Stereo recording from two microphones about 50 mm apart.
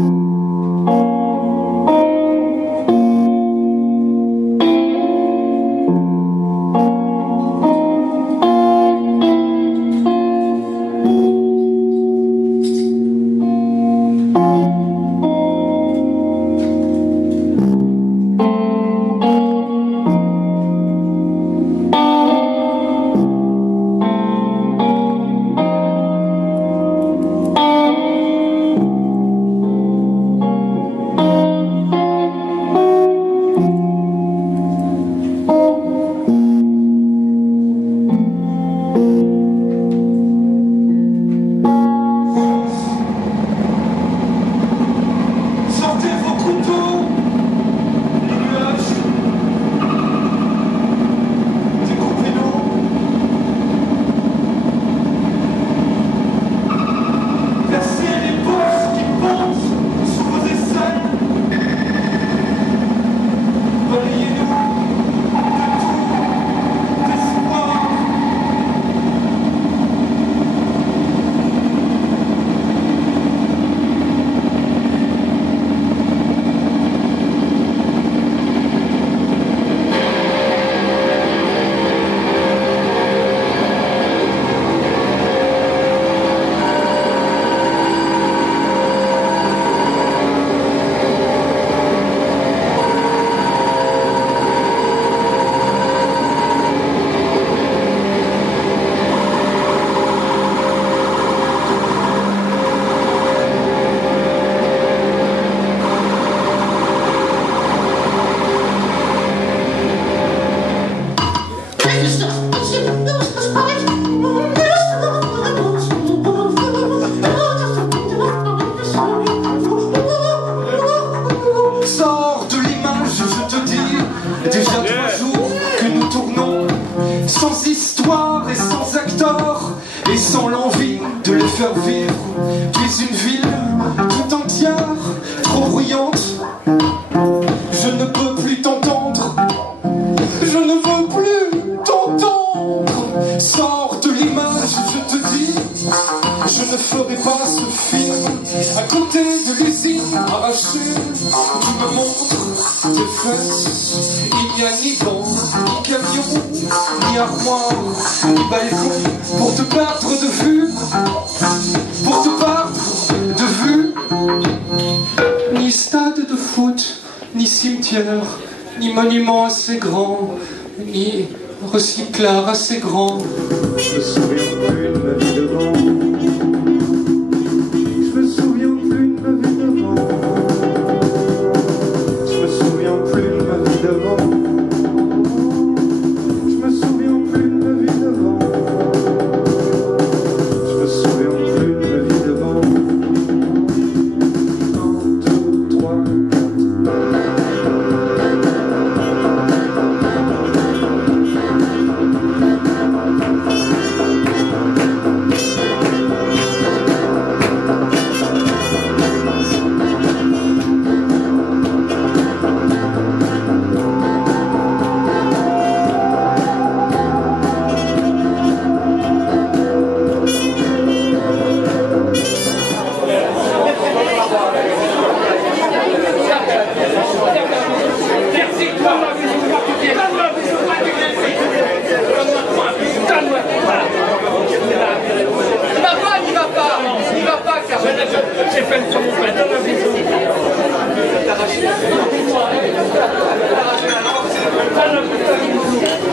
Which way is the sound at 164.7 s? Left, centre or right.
Left.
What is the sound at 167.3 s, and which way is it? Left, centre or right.
Speech, left.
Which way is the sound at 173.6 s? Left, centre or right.
Left.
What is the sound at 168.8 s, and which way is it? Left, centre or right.
Music, right.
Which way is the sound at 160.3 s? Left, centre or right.
Right.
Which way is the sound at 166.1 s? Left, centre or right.
Right.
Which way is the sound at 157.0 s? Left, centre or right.
Left.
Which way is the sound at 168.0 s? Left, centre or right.
Left.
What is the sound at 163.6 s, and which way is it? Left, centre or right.
Speech, right.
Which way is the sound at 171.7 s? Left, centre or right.
Centre.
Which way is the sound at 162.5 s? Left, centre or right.
Left.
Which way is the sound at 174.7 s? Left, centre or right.
Centre.